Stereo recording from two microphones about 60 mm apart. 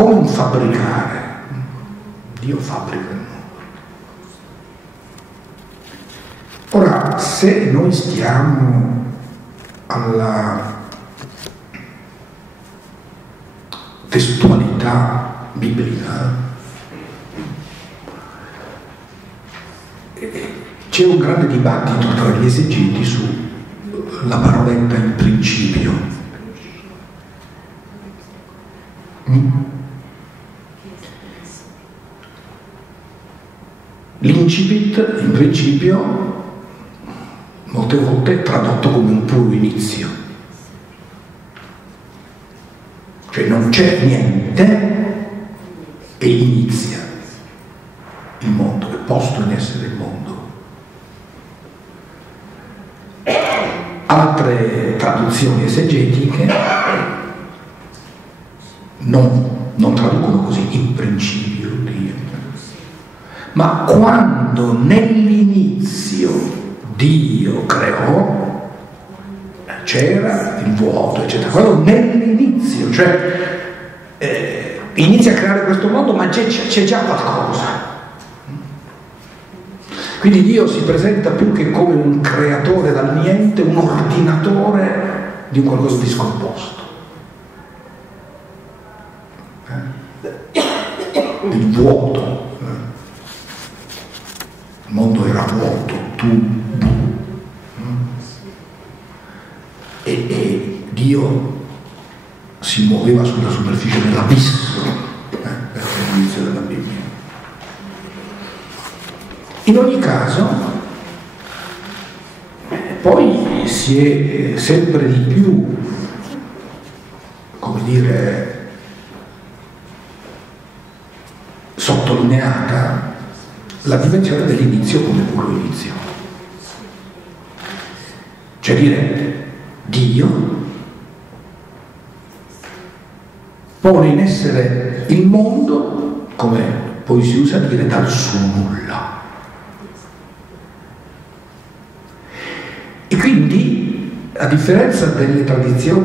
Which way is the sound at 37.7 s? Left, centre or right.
Centre.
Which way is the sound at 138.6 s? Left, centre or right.
Centre.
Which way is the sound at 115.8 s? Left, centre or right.
Right.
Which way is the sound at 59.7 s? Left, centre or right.
Centre.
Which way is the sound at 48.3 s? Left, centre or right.
Centre.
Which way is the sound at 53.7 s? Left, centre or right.
Centre.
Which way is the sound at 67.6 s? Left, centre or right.
Centre.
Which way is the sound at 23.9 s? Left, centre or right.
Centre.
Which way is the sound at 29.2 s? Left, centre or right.
Centre.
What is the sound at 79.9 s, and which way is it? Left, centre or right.
A man's voice, centre.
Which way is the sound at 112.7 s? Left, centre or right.
Centre.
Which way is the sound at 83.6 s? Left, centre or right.
Centre.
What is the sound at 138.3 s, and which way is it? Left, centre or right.
A man's voice, left.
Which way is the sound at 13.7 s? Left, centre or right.
Centre.